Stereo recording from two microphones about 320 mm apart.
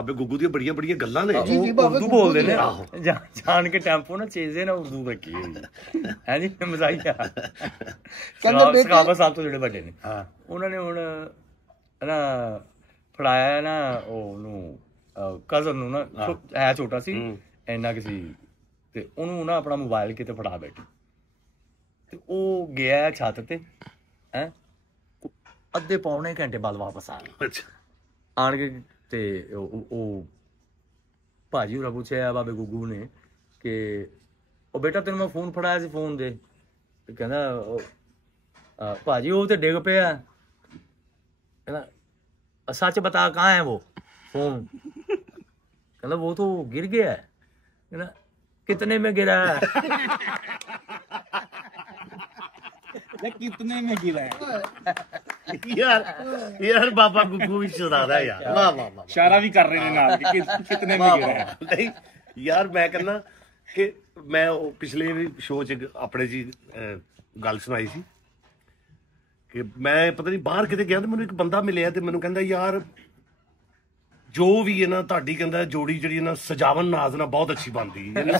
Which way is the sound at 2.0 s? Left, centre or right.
Centre.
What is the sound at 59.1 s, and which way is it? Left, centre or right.
A man's voice, right.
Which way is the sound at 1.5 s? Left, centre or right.
Centre.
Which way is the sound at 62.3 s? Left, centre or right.
Centre.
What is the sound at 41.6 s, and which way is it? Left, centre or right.
A man's voice, centre.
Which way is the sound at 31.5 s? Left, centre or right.
Centre.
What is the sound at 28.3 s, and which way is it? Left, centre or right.
A man's voice, centre.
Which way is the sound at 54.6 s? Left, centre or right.
Centre.